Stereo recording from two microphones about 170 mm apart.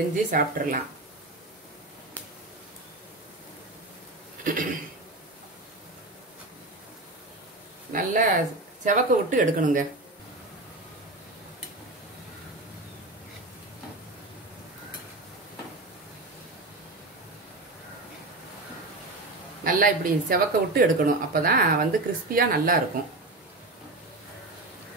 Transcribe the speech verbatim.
செஞ்சு சாப்பிட்டுறலாம். நல்லா செவக்க விட்டு எடுக்கணுங்க. நல்லா இப்படி செவக்க விட்டு எடுக்கணும். அப்பதான் வந்து கிறிஸ்பியா நல்லா இருக்கும்.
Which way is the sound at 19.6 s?
55° right (ahead or behind).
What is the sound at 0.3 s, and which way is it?
Speech, 50° right (ahead or behind).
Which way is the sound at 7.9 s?
55° right (ahead or behind).